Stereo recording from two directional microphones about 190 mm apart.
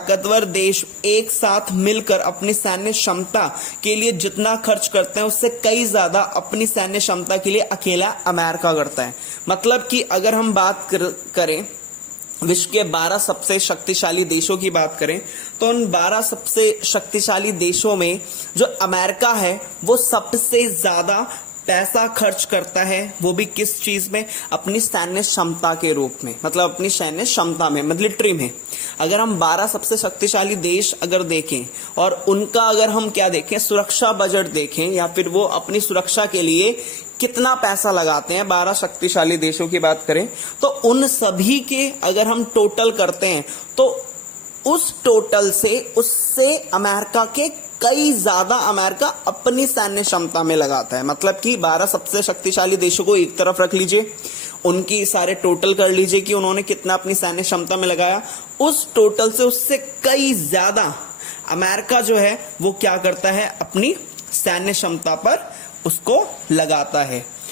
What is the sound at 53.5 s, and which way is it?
A woman's voice, 20° left (ahead or behind).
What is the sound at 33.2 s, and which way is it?
Speech, 35° left (ahead or behind).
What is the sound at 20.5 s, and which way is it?
Speech, 35° left (ahead or behind).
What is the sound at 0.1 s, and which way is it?
Speech, 35° left (ahead or behind).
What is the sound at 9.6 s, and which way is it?
Speech, 35° left (ahead or behind).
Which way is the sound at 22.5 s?
45° left (ahead or behind).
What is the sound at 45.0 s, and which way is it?
A woman's voice, 25° left (ahead or behind).